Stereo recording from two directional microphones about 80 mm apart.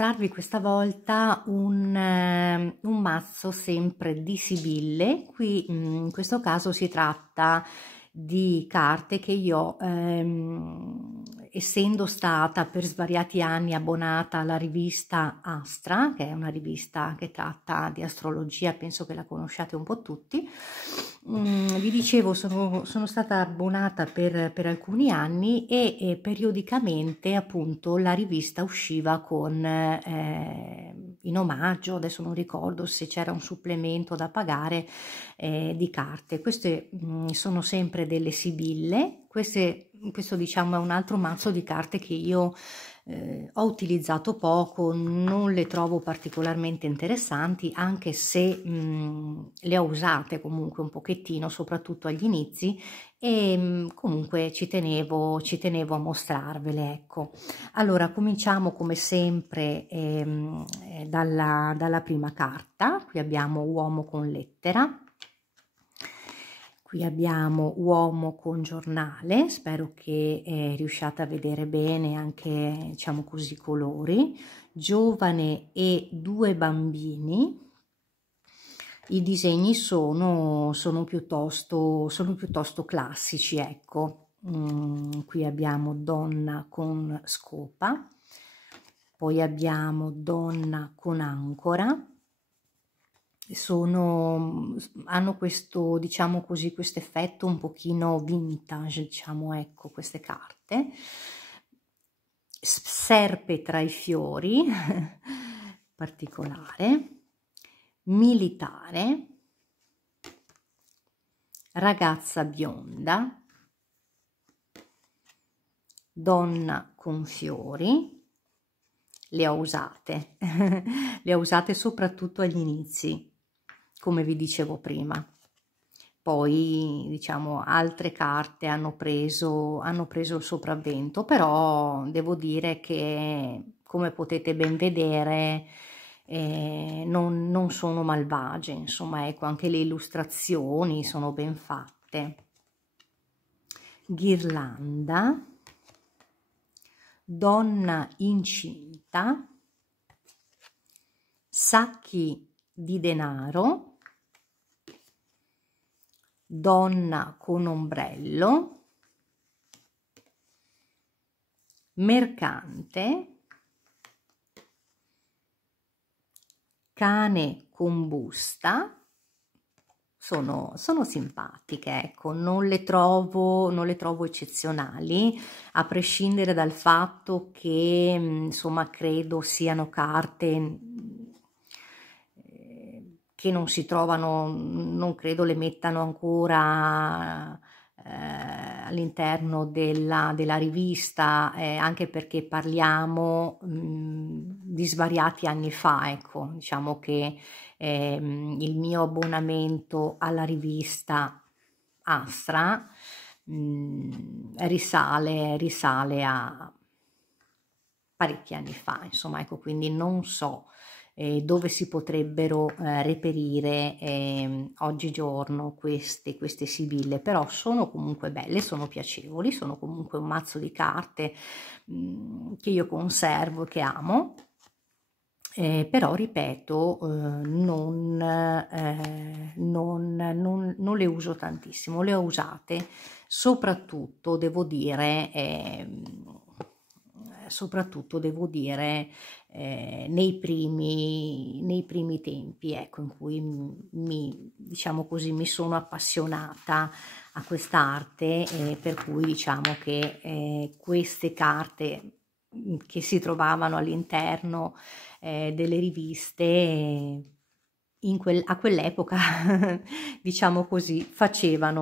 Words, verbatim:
darvi questa volta un, uh, un mazzo sempre di sibille. Qui in questo caso si tratta di carte che io, ehm, essendo stata per svariati anni abbonata alla rivista Astra, che è una rivista che tratta di astrologia, penso che la conosciate un po' tutti, mm, vi dicevo sono, sono stata abbonata per, per alcuni anni e, e periodicamente appunto la rivista usciva con eh, in omaggio, adesso non ricordo se c'era un supplemento da pagare, eh, di carte. Queste mh, sono sempre delle sibille. Queste, questo diciamo è un altro mazzo di carte che io eh, ho utilizzato poco, non le trovo particolarmente interessanti, anche se mh, le ho usate comunque un pochettino, soprattutto agli inizi, e mh, comunque ci tenevo, ci tenevo a mostrarvele, ecco. Allora cominciamo come sempre ehm, dalla, dalla prima carta. Qui abbiamo uomo con lettera. Qui abbiamo uomo con giornale, spero che eh, riusciate a vedere bene anche, diciamo così, i colori. Giovane e due bambini. I disegni sono, sono, piuttosto, sono piuttosto classici, ecco. Mm, qui abbiamo donna con scopa, poi abbiamo donna con ancora. Sono, hanno questo, diciamo così, questo effetto un pochino vintage, diciamo, ecco, queste carte. Serpe tra i fiori, particolare. Militare. Ragazza bionda. Donna con fiori. Le ho usate, le ho usate soprattutto agli inizi, come vi dicevo prima. Poi diciamo altre carte hanno preso, hanno preso il sopravvento, però devo dire che, come potete ben vedere, eh, non, non sono malvagie, insomma, ecco, anche le illustrazioni sono ben fatte. Ghirlanda. Donna incinta. Sacchi di denaro. Donna con ombrello. Mercante. Cane con busta. Sono, sono simpatiche, ecco, non le trovo, non le trovo eccezionali, a prescindere dal fatto che, insomma, credo siano carte che non si trovano, non credo le mettano ancora eh, all'interno della, della rivista, eh, anche perché parliamo mh, di svariati anni fa, ecco, diciamo che eh, il mio abbonamento alla rivista Astra mh, risale, risale a parecchi anni fa, insomma, ecco, quindi non so eh, dove si potrebbero eh, reperire eh, oggigiorno queste, queste sibille, però sono comunque belle, sono piacevoli, sono comunque un mazzo di carte mh, che io conservo, che amo. Eh, però ripeto, eh, non, eh, non, non, non le uso tantissimo, le ho usate soprattutto, devo dire, eh, soprattutto devo dire eh, nei, primi, nei primi tempi, ecco, in cui mi, diciamo così, mi sono appassionata a quest'arte, eh, per cui diciamo che eh, queste carte che si trovavano all'interno eh, delle riviste in quel, a quell'epoca diciamo così facevano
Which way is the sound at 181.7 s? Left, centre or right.
Left.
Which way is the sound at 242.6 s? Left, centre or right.
Centre.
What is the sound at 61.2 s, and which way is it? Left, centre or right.
A woman's voice, left.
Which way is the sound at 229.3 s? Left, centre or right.
Left.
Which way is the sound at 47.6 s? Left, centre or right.
Centre.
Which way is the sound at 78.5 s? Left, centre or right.
Left.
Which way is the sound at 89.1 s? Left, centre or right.
Left.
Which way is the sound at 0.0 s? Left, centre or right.
Left.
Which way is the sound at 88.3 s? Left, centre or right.
Left.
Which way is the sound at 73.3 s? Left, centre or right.
Left.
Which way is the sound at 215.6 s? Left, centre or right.
Left.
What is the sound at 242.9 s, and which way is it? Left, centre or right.
A woman's voice, centre.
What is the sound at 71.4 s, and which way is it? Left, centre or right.
Speech, left.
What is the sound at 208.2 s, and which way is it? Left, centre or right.
Speech, left.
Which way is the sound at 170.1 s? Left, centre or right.
Left.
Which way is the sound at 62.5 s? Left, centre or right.
Left.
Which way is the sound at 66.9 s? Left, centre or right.
Left.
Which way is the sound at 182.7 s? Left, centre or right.
Left.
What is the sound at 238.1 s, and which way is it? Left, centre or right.
Speech, left.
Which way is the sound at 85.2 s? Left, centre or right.
Left.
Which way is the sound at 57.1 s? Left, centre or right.
Left.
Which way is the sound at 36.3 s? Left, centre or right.
Left.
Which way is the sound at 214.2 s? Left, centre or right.
Left.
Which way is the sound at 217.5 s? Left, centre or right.
Left.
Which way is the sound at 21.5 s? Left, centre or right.
Left.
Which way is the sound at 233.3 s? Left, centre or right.
Left.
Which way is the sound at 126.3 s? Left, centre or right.
Left.